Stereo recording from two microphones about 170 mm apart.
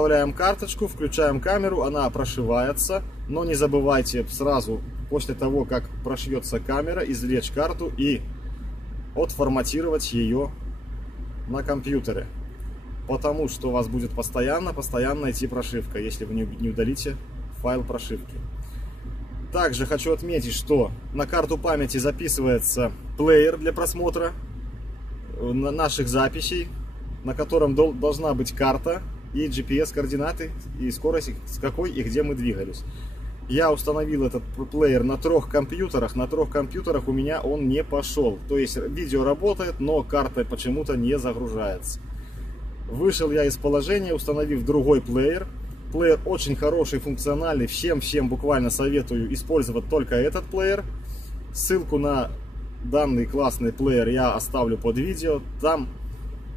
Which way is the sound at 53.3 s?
15° left (ahead or behind).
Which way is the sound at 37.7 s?
5° left (ahead or behind).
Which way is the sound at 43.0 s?
10° left (ahead or behind).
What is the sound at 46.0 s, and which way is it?
Speech, 15° left (ahead or behind).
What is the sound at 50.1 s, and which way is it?
Speech, 15° left (ahead or behind).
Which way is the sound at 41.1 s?
15° left (ahead or behind).